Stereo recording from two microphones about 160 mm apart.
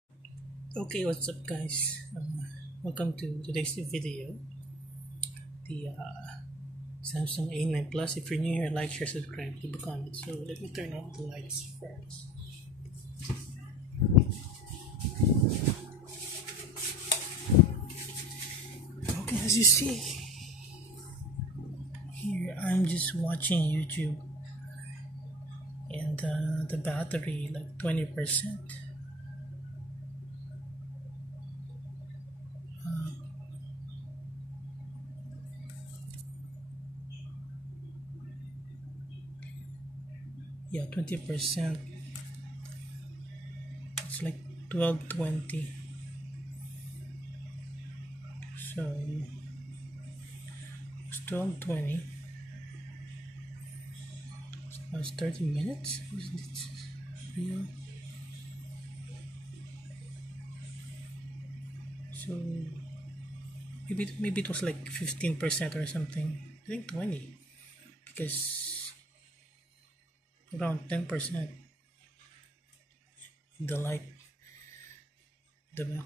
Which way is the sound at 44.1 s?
10° left (ahead or behind).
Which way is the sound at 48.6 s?
10° left (ahead or behind).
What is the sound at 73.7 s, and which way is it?
Speech, 15° left (ahead or behind).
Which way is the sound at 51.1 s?
15° left (ahead or behind).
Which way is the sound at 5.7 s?
10° left (ahead or behind).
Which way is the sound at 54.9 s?
5° left (ahead or behind).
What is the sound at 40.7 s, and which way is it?
Speech, 5° left (ahead or behind).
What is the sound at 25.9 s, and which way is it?
Speech, 10° left (ahead or behind).